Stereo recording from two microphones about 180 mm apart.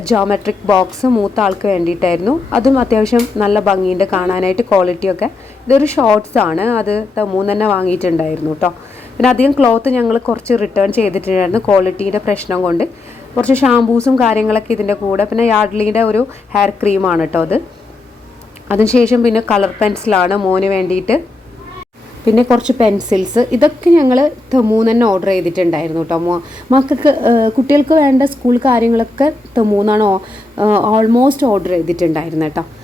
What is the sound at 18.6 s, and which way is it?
Speech, 15° right (ahead or behind).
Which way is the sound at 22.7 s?
30° right (ahead or behind).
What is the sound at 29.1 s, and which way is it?
A woman's voice, 25° right (ahead or behind).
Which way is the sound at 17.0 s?
5° right (ahead or behind).